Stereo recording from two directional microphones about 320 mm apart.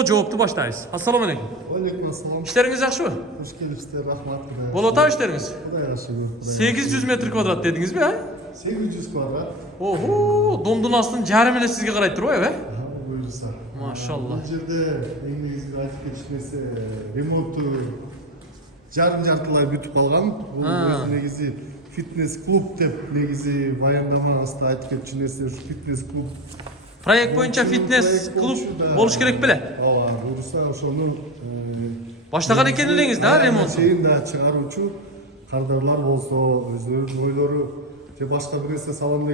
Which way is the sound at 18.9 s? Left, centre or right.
Right.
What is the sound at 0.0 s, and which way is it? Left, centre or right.
A man's voice, centre.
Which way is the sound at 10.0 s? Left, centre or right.
Centre.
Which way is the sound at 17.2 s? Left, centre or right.
Right.